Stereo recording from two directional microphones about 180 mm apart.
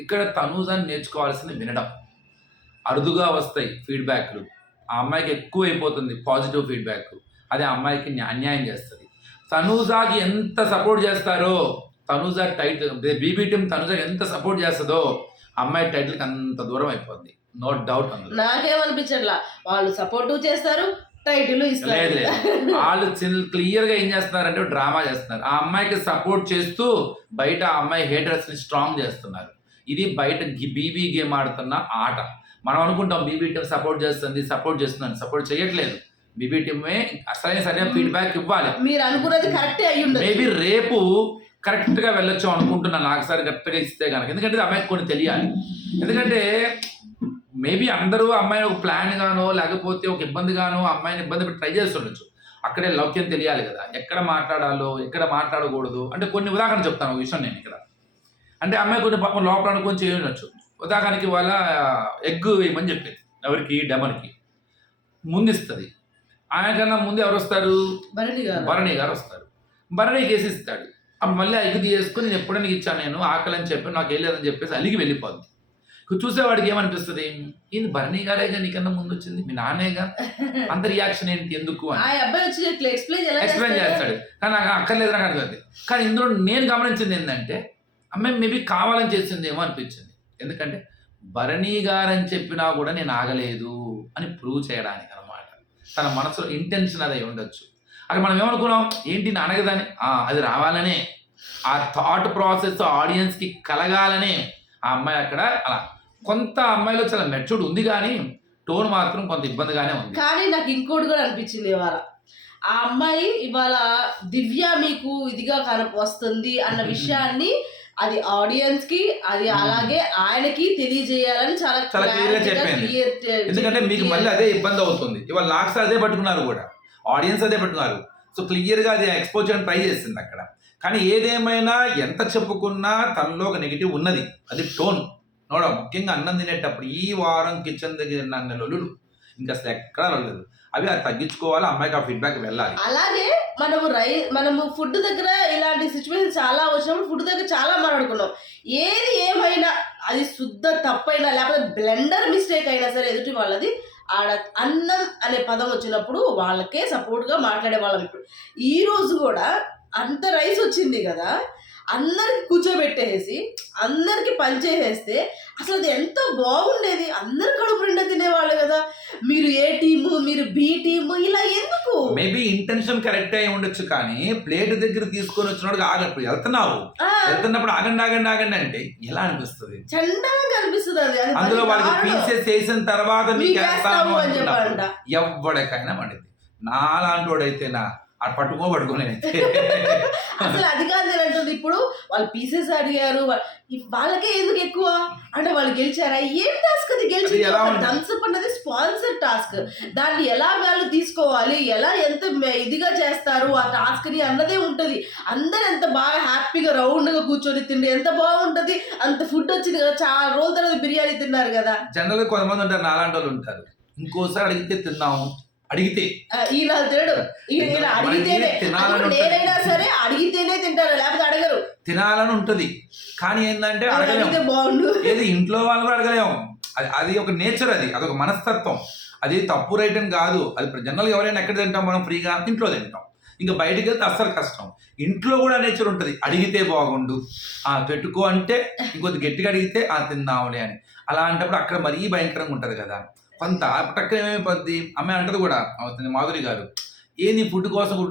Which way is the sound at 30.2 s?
10° right (ahead or behind).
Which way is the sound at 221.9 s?
15° right (ahead or behind).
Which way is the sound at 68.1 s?
20° left (ahead or behind).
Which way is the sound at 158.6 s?
20° left (ahead or behind).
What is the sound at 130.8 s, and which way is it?
A man's voice, 15° right (ahead or behind).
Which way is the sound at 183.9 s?
20° left (ahead or behind).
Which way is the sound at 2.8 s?
10° right (ahead or behind).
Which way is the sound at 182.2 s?
10° right (ahead or behind).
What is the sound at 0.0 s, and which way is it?
A man's voice, 10° right (ahead or behind).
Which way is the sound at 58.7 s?
15° right (ahead or behind).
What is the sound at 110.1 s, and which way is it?
A woman's voice, 20° left (ahead or behind).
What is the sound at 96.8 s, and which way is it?
A man's voice, 10° right (ahead or behind).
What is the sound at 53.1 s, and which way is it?
A man's voice, 10° right (ahead or behind).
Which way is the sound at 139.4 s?
10° right (ahead or behind).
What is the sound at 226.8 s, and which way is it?
A man's voice, 15° right (ahead or behind).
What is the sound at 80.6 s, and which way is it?
A man's voice, 10° right (ahead or behind).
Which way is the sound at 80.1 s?
25° left (ahead or behind).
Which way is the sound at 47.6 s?
10° right (ahead or behind).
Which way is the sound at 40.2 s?
5° right (ahead or behind).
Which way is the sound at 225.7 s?
15° right (ahead or behind).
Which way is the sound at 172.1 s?
15° right (ahead or behind).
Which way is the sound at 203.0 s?
20° left (ahead or behind).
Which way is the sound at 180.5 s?
20° left (ahead or behind).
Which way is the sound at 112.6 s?
15° left (ahead or behind).